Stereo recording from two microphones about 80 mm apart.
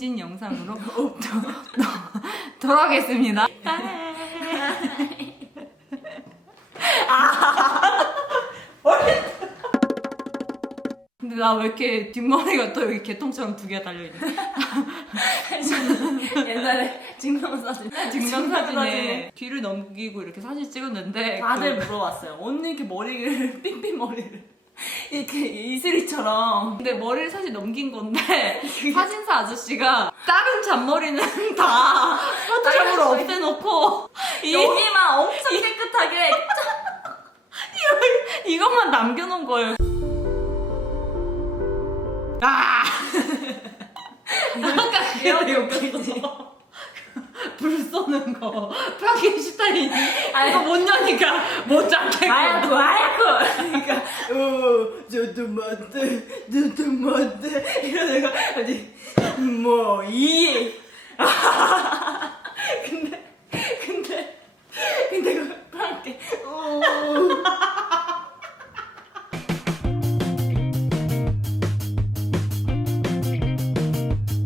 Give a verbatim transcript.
찐 영상으로 도, 도, 돌아오겠습니다. 근데 나 왜 이렇게 뒷머리가 또 여기 개통처럼 두 개가 달려있네. 옛날에 증명사진 증명사진에 뒤를 넘기고 이렇게 사진 찍었는데 다들 그... 물어봤어요. 언니 이렇게 머리를 삥삥 머리를 이렇게 이슬이처럼. 근데 머리를 사실 넘긴 건데 사진사 아저씨가 다른 잔머리는 다 포토샵으로 없애놓고 여기만 엄청 깨끗하게 이것만 남겨놓은 거예요. 아! 아까 되게 웃겼어. 불 쏘는 거. 프랑켄슈타인이 이거 못 여니까 못 잡겠고. 아이고 아이고. 그러니까 어 저도 못돼 저도 못돼 이러다가 어디 뭐 이. 근데 근데 근데 그 프랑켄 어.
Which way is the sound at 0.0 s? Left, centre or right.
Centre.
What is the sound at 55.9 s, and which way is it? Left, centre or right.
Speech, left.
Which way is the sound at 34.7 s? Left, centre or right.
Left.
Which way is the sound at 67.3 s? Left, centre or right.
Centre.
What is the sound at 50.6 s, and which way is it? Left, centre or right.
A woman's voice, centre.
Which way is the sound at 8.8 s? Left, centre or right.
Centre.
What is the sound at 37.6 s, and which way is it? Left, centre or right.
Chuckle, centre.